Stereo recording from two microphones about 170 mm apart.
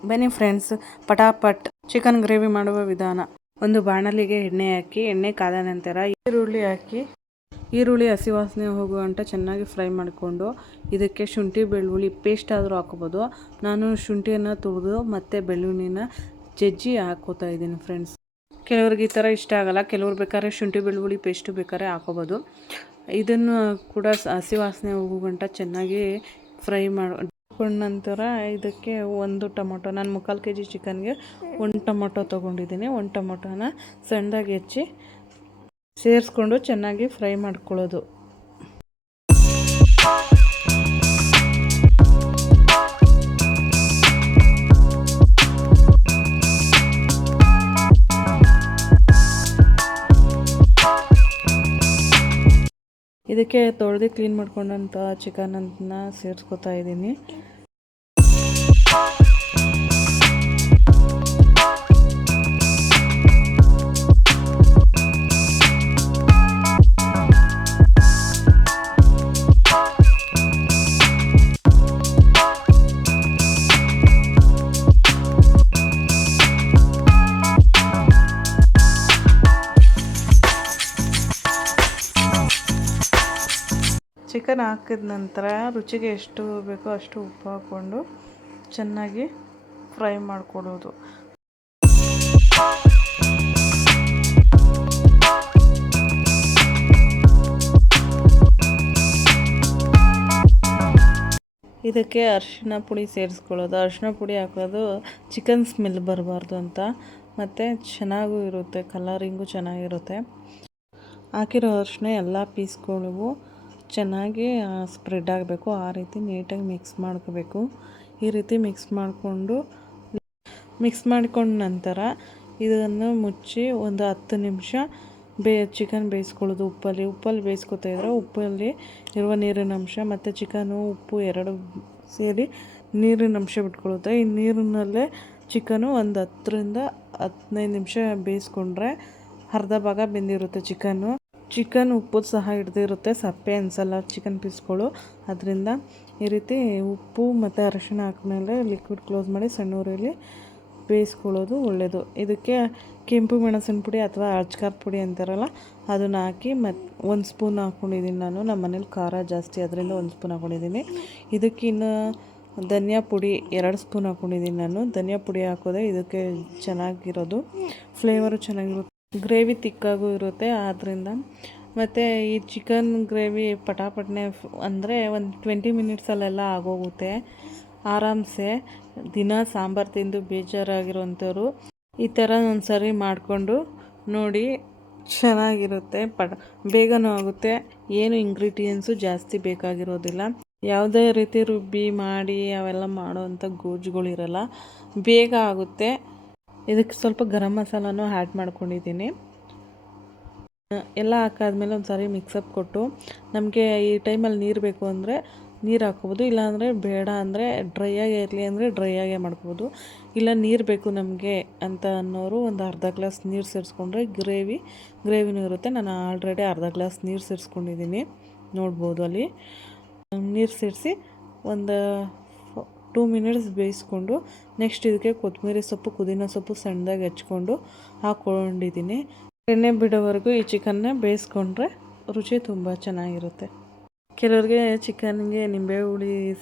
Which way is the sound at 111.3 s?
5° left (ahead or behind).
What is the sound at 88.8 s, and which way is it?
Speech, 5° right (ahead or behind).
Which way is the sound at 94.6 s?
Centre (ahead or behind).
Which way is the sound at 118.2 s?
Centre (ahead or behind).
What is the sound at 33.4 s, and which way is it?
Speech, 10° left (ahead or behind).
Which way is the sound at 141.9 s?
5° left (ahead or behind).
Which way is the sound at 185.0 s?
20° left (ahead or behind).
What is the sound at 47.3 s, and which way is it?
Music, centre (ahead or behind).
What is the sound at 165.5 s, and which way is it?
Speech, centre (ahead or behind).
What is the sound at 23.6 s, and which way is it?
Speech, 5° right (ahead or behind).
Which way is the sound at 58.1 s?
Centre (ahead or behind).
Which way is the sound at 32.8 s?
35° right (ahead or behind).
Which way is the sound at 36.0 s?
5° left (ahead or behind).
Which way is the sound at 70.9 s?
Centre (ahead or behind).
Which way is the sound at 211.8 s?
Centre (ahead or behind).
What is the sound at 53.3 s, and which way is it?
Speech, 10° left (ahead or behind).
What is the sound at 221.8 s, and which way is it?
Speech, centre (ahead or behind).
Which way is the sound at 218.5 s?
Centre (ahead or behind).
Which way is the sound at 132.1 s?
20° left (ahead or behind).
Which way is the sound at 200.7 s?
5° left (ahead or behind).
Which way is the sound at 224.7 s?
40° right (ahead or behind).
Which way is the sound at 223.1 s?
40° right (ahead or behind).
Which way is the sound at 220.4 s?
5° left (ahead or behind).